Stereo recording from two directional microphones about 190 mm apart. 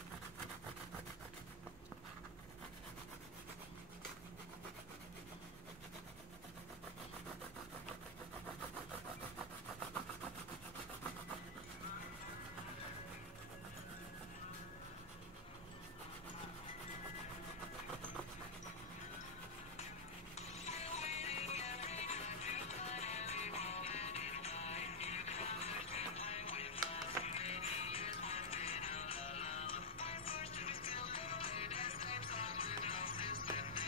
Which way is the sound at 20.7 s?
35° left (ahead or behind).